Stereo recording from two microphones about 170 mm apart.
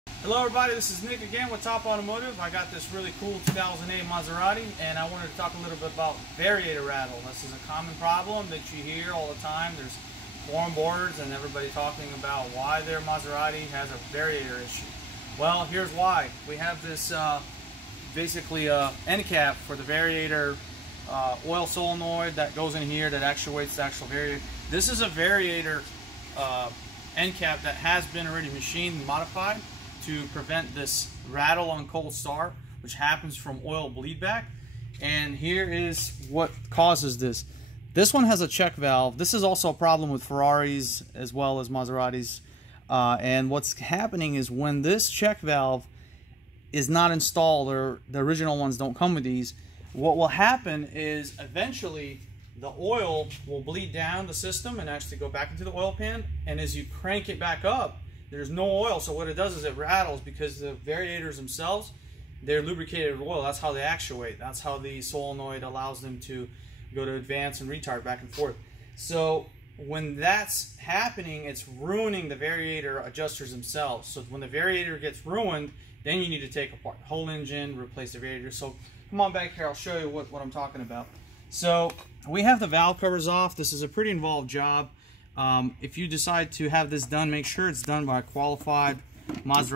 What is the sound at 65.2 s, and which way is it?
Speech, 5° left (ahead or behind).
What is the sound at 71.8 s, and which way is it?
Speech, 5° right (ahead or behind).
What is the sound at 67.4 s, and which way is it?
Speech, centre (ahead or behind).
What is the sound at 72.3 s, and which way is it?
Speech, 10° left (ahead or behind).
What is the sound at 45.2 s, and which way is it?
Speech, 40° left (ahead or behind).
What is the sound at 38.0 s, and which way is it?
Speech, 50° left (ahead or behind).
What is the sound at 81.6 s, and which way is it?
Speech, 15° left (ahead or behind).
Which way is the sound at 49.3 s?
Centre (ahead or behind).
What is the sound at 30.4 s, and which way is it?
A man's voice, centre (ahead or behind).